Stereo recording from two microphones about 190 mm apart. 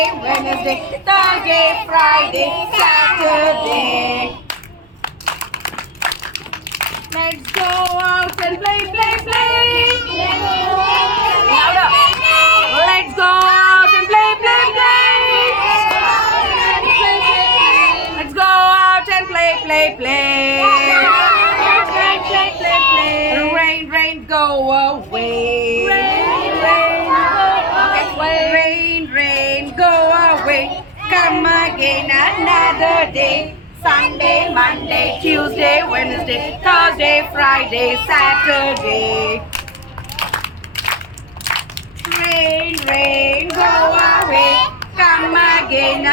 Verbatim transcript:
Wednesday, Thursday, Friday, Saturday. Let's go out and play, play, play. Louder. Let's go out and play, play, play. Let's go out and play, play, play. Play, play, play, play. Rain, rain, go away. Rain, rain, go away. Rain, rain, go away. Come again another day. Sunday, Monday, Tuesday, Wednesday, Thursday, Friday, Saturday. Rain, rain, go away. Come again.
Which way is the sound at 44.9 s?
55° left (ahead or behind).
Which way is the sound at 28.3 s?
55° right (ahead or behind).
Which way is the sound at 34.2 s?
20° right (ahead or behind).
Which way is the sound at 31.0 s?
50° right (ahead or behind).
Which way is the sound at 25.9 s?
20° right (ahead or behind).